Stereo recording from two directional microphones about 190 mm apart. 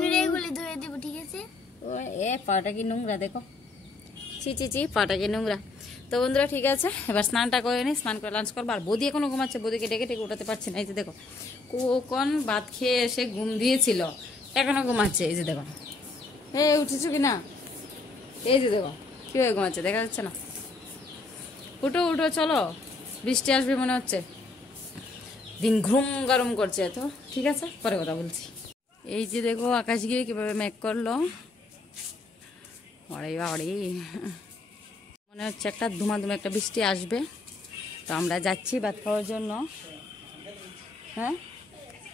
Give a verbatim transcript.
এগুলো ধুয়ে দেব, ঠিক আছে? ও এ পাটা কি নোংরা দেখো, ছি ছি ছি পাটা কি নোংরা। তো বন্ধুরা ঠিক আছে, এবার স্নানটা করে নিই, স্নান করে লাঞ্চ করবো। আর বৌদি এখনো ঘুমাচ্ছে, বৌদিকে ডেকে ডেকে উঠাতে পারছে না। এই যে দেখো কোন ভাত খেয়ে এসে ঘুম দিয়েছিল, এখনো ঘুমাচ্ছে। এই যে দেখো, এ উঠেছো কি না? এই যে দেখো কীভাবে ঘুমাচ্ছে, দেখা যাচ্ছে না? উঠো উঠো চলো, বৃষ্টি আসবে মনে হচ্ছে, দিন ঘুম গরম করছে। তো ঠিক আছে, পরে কথা বলছি। এই যে দেখো আকাশ গিয়ে কীভাবে মেঘ করলো, ওরে বাড়ি মনে হচ্ছে একটা ধুমাধুমা একটা বৃষ্টি আসবে। তো আমরা যাচ্ছি ভাত খাওয়ার জন্য। হ্যাঁ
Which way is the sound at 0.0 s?
5° left (ahead or behind).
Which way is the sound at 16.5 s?
15° left (ahead or behind).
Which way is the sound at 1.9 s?
40° left (ahead or behind).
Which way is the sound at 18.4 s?
30° left (ahead or behind).